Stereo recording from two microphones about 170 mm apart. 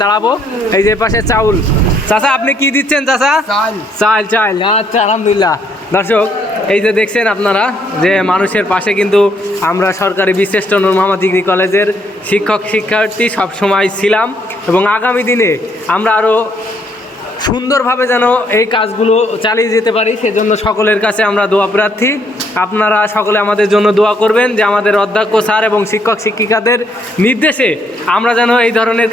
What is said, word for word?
তাড়াবো। এই যে পাশে চাউল। চাচা আপনি কি দিচ্ছেন চাচা? চাল চাল। আচ্ছা আলহামদুলিল্লাহ। দর্শক এই যে দেখছেন আপনারা যে মানুষের পাশে কিন্তু আমরা সরকারি বীরশ্রেষ্ঠ নূর মোহাম্মদ ডিগ্রি কলেজের শিক্ষক শিক্ষার্থী সবসময় ছিলাম এবং আগামী দিনে আমরা আরও সুন্দরভাবে যেন এই কাজগুলো চালিয়ে যেতে পারি সেজন্য সকলের কাছে আমরা দোয়া প্রার্থী। আপনারা সকলে আমাদের জন্য দোয়া করবেন যে আমাদের অধ্যক্ষ স্যার এবং শিক্ষক শিক্ষিকাদের নির্দেশে আমরা যেন এই ধরনের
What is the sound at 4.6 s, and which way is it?
Speech, 40° left (ahead or behind).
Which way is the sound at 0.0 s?
25° left (ahead or behind).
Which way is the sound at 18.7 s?
35° left (ahead or behind).